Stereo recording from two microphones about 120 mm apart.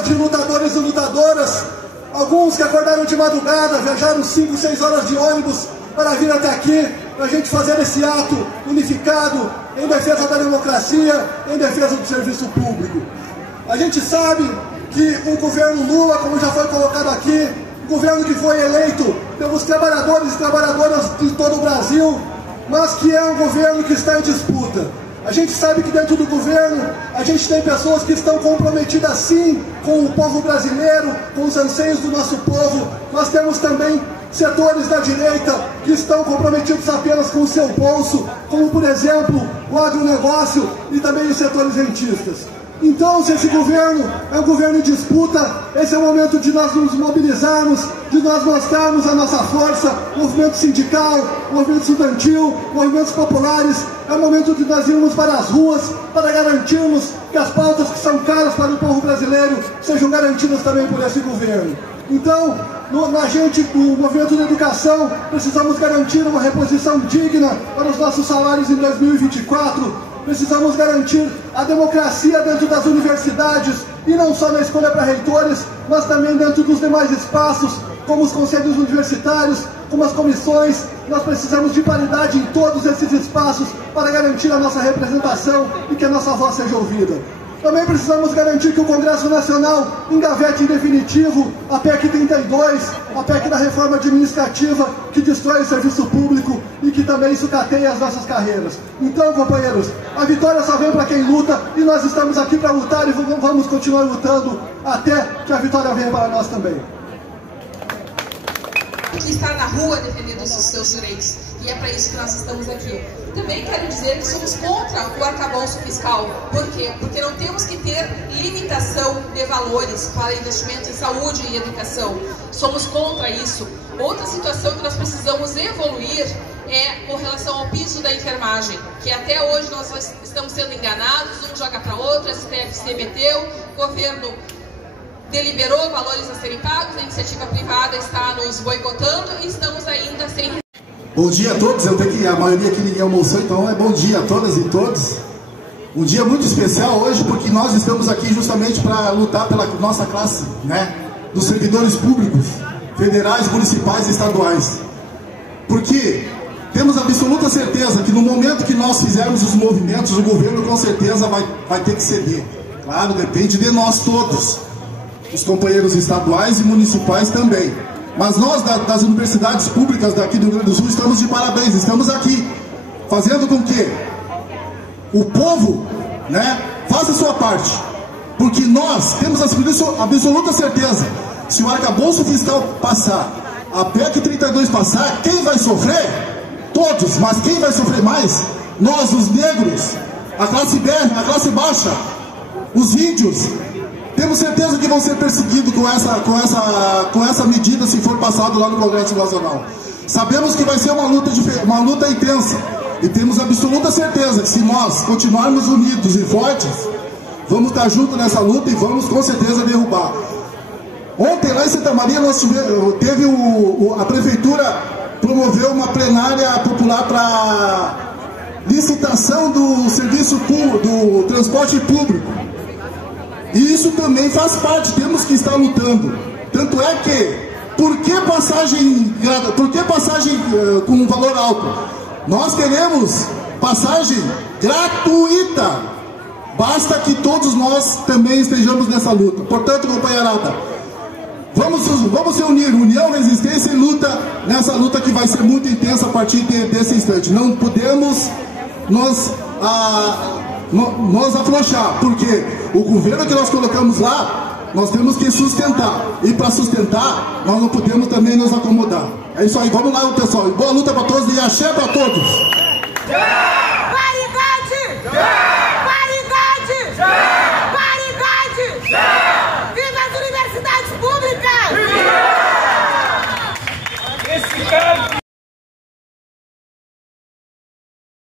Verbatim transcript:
de lutadores e lutadoras, alguns que acordaram de madrugada, viajaram cinco, seis horas de ônibus para vir até aqui, para a gente fazer esse ato unificado em defesa da democracia, em defesa do serviço público. A gente sabe que o governo Lula, como já foi colocado aqui, o governo que foi eleito pelos trabalhadores e trabalhadoras de todo o Brasil, mas que é um governo que está em disputa. A gente sabe que dentro do governo a gente tem pessoas que estão comprometidas sim com o povo brasileiro, com os anseios do nosso povo, mas temos também setores da direita que estão comprometidos apenas com o seu bolso, como por exemplo o agronegócio e também os setores rentistas. Então, se esse governo é um governo em disputa, esse é o momento de nós nos mobilizarmos, de nós mostrarmos a nossa força, movimento sindical, movimento estudantil, movimentos populares. É o momento de nós irmos para as ruas para garantirmos que as pautas que são caras para o povo brasileiro sejam garantidas também por esse governo. Então, no, na gente, no movimento da educação, precisamos garantir uma reposição digna para os nossos salários em dois mil e vinte e quatro. Precisamos garantir a democracia dentro das universidades, e não só na escolha para reitores, mas também dentro dos demais espaços, como os conselhos universitários, como as comissões. Nós precisamos de paridade em todos esses espaços para garantir a nossa representação e que a nossa voz seja ouvida. Também precisamos garantir que o Congresso Nacional engavete em definitivo a P E C trinta e dois, a P E C da reforma administrativa que destrói o serviço público e que também sucateia as nossas carreiras. Então, companheiros, a vitória só vem para quem luta, e nós estamos aqui para lutar e vamos continuar lutando até que a vitória venha para nós também. Que está na rua defendendo os seus direitos, e é para isso que nós estamos aqui. Também quero dizer que somos contra o arcabouço fiscal. Por quê? Porque não temos que ter limitação de valores para investimento em saúde e educação. Somos contra isso. Outra situação que nós precisamos evoluir é com relação ao piso da enfermagem, que até hoje nós estamos sendo enganados, um joga para outro, a S T F se meteu, o governo deliberou valores a serem pagos, a iniciativa privada está nos boicotando e estamos ainda sem... Bom dia a todos, eu tenho que, a maioria aqui ninguém almoçou, então é bom dia a todas e todos. Um dia muito especial hoje, porque nós estamos aqui justamente para lutar pela nossa classe, né, dos servidores públicos, federais, municipais e estaduais. Porque temos absoluta certeza que no momento que nós fizermos os movimentos, o governo com certeza vai, vai ter que ceder. Claro, depende de nós todos, os companheiros estaduais e municipais também. Mas nós, das universidades públicas daqui do Rio Grande do Sul, estamos de parabéns, estamos aqui, fazendo com que o povo, né, faça a sua parte. Porque nós temos a absoluta certeza, se o arcabouço fiscal passar, a P E C trinta e dois passar, quem vai sofrer? Todos, mas quem vai sofrer mais? Nós, os negros, a classe B, a classe baixa, os índios. Temos certeza que vão ser perseguidos com essa, com, essa, com essa medida se for passado lá no Congresso Nacional. Sabemos que vai ser uma luta, uma luta intensa, e temos absoluta certeza que se nós continuarmos unidos e fortes, vamos estar juntos nessa luta e vamos com certeza derrubar. Ontem lá em Santa Maria nós tivemos, teve o, o, a prefeitura promoveu uma plenária popular para licitação do serviço público, do transporte público. E isso também faz parte, temos que estar lutando. Tanto é que, por que passagem, por que passagem uh, com valor alto? Nós queremos passagem gratuita. Basta que todos nós também estejamos nessa luta. Portanto, companheirada, vamos, vamos se unir, união, resistência e luta, nessa luta que vai ser muito intensa a partir de, desse instante. Não podemos nos... Uh, nós afrouxar, porque o governo que nós colocamos lá, nós temos que sustentar, e para sustentar, nós não podemos também nos acomodar. É isso aí, vamos lá pessoal, e boa luta para todos e axé para todos! Paridade! Paridade! Paridade! Viva as universidades públicas! Esse cara...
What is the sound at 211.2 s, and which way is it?
A man's voice, 20° left (ahead or behind).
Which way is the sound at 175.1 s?
20° left (ahead or behind).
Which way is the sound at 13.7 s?
20° left (ahead or behind).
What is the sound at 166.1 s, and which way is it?
A man's voice, 15° left (ahead or behind).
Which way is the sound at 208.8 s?
20° left (ahead or behind).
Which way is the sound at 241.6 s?
20° left (ahead or behind).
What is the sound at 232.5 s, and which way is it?
A man's voice, 20° left (ahead or behind).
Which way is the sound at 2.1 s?
20° left (ahead or behind).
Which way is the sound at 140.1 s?
15° left (ahead or behind).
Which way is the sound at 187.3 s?
20° left (ahead or behind).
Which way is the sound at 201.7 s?
20° left (ahead or behind).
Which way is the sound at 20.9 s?
20° left (ahead or behind).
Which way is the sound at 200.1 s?
20° left (ahead or behind).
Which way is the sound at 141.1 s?
20° left (ahead or behind).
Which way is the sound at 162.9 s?
15° left (ahead or behind).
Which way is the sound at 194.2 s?
20° left (ahead or behind).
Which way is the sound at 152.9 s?
20° left (ahead or behind).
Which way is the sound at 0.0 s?
20° left (ahead or behind).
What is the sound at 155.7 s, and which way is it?
A man's voice, 20° left (ahead or behind).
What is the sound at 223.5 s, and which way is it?
A man's voice, 15° left (ahead or behind).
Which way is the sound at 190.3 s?
20° left (ahead or behind).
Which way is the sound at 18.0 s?
20° left (ahead or behind).